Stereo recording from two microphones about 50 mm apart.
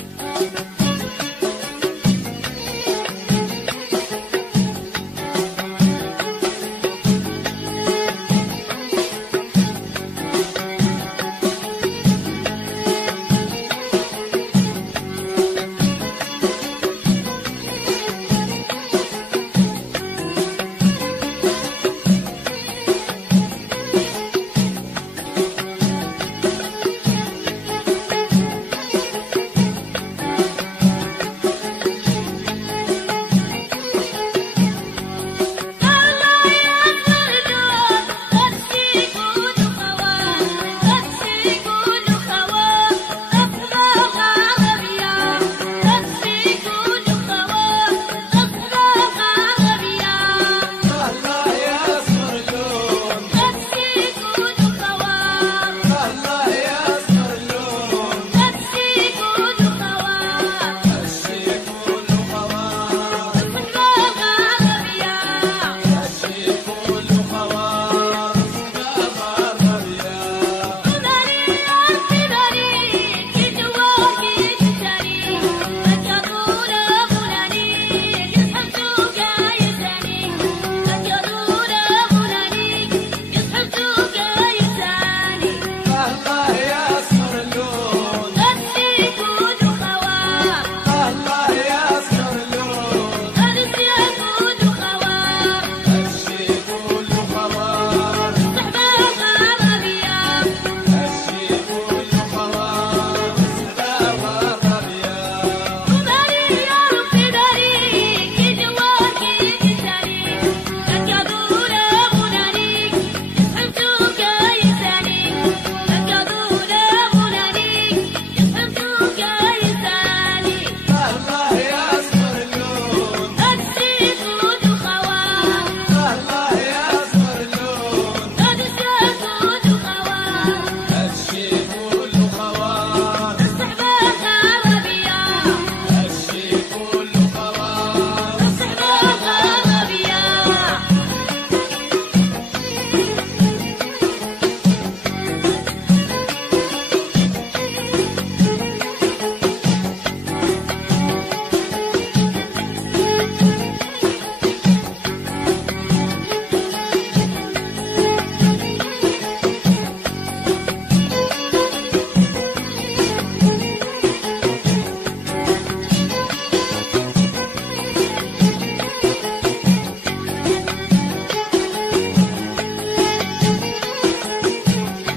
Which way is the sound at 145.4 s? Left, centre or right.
Right.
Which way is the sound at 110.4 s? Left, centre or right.
Right.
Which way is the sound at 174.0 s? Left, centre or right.
Right.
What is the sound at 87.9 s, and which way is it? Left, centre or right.
Music, right.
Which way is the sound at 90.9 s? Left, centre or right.
Right.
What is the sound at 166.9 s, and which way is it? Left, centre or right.
Music, right.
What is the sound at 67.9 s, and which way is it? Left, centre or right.
Music, right.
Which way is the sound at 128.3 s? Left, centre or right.
Right.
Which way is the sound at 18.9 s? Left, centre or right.
Right.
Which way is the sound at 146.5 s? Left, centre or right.
Right.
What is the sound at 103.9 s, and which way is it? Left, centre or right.
Music, right.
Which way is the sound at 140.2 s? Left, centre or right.
Right.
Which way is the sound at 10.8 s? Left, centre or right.
Right.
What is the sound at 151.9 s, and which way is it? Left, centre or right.
Music, right.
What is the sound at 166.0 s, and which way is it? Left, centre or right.
Music, right.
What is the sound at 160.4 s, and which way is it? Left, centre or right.
Music, right.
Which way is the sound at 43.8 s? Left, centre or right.
Right.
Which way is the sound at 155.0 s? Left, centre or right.
Right.